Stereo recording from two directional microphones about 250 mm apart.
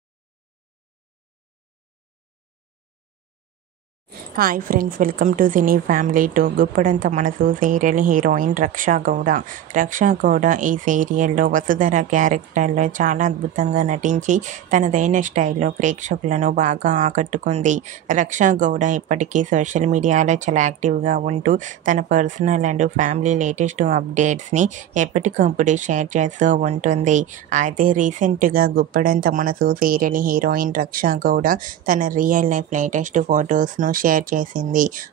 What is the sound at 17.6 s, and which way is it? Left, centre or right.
Speech, right.